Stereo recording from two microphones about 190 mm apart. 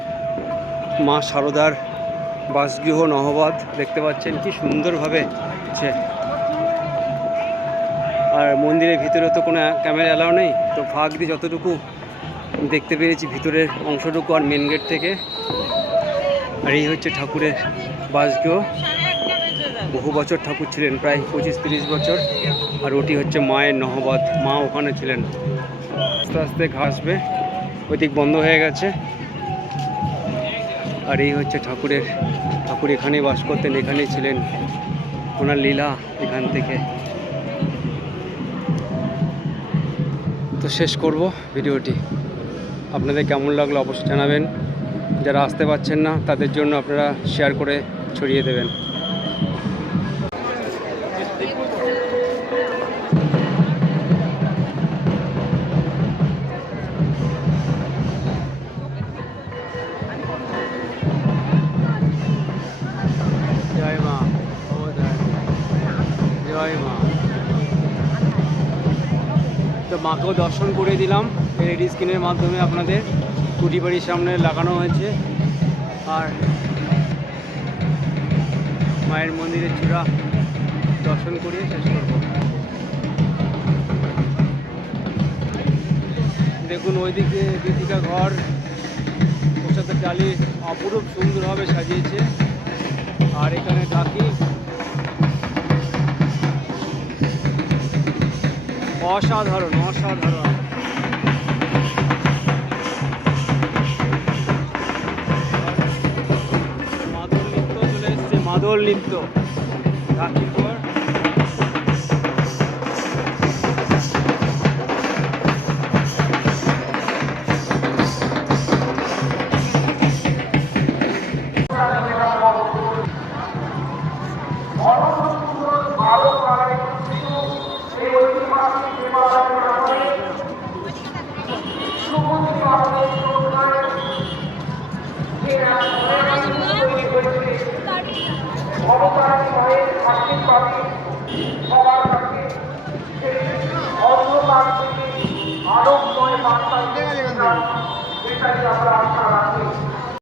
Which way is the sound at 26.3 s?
10° right (ahead or behind).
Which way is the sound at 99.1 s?
Centre (ahead or behind).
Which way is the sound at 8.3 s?
10° right (ahead or behind).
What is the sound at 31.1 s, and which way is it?
A man's voice, 10° right (ahead or behind).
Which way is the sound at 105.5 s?
15° left (ahead or behind).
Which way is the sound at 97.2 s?
60° right (ahead or behind).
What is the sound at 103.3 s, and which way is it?
Music, centre (ahead or behind).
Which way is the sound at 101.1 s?
Centre (ahead or behind).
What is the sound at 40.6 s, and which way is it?
Speech, centre (ahead or behind).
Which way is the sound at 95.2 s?
5° left (ahead or behind).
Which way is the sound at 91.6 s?
60° left (ahead or behind).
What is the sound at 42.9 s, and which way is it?
Speech, centre (ahead or behind).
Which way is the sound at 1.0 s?
20° right (ahead or behind).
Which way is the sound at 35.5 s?
15° right (ahead or behind).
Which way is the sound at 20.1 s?
10° right (ahead or behind).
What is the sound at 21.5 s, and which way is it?
A man's voice, 20° right (ahead or behind).